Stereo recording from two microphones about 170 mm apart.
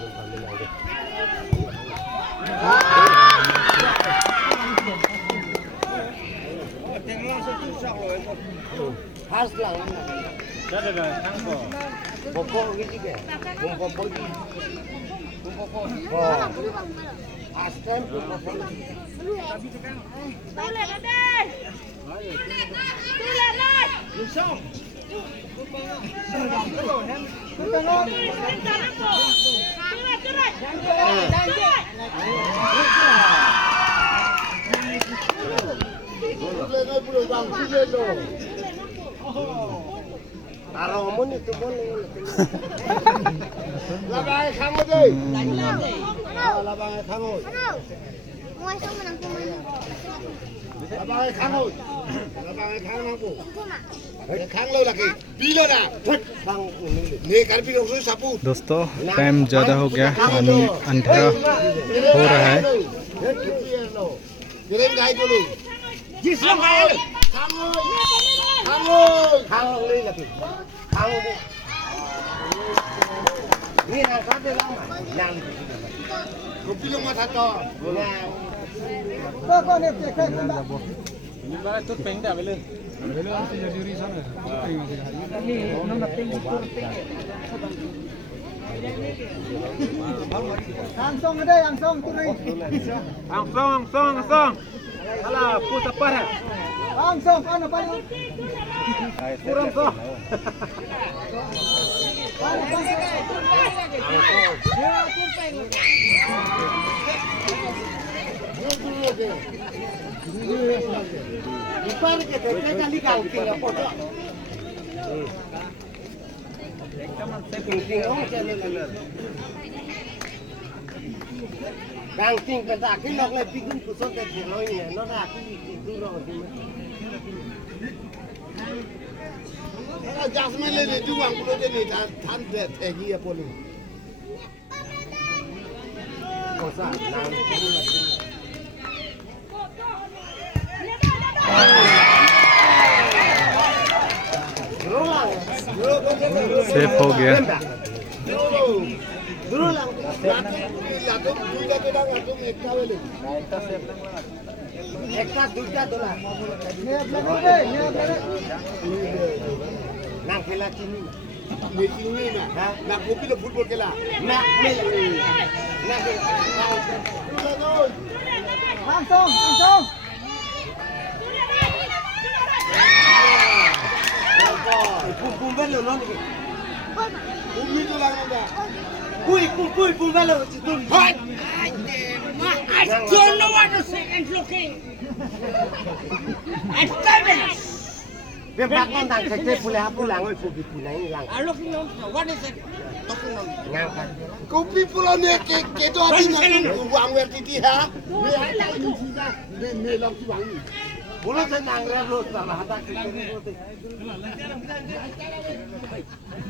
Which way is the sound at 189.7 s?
10° right (ahead or behind).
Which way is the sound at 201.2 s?
35° right (ahead or behind).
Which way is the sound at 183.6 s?
65° right (ahead or behind).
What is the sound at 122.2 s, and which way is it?
Speech, 55° right (ahead or behind).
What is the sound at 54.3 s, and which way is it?
A man's voice, 55° right (ahead or behind).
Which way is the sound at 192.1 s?
35° right (ahead or behind).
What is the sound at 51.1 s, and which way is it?
A man's voice, 55° right (ahead or behind).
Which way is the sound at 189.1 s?
25° right (ahead or behind).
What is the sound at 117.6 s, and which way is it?
Speech, 65° right (ahead or behind).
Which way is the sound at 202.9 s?
55° right (ahead or behind).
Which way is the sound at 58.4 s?
10° right (ahead or behind).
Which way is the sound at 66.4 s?
35° right (ahead or behind).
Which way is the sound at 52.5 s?
50° right (ahead or behind).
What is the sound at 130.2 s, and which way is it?
A man's voice, 45° right (ahead or behind).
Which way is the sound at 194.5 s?
30° right (ahead or behind).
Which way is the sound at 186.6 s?
30° right (ahead or behind).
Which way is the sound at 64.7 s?
45° right (ahead or behind).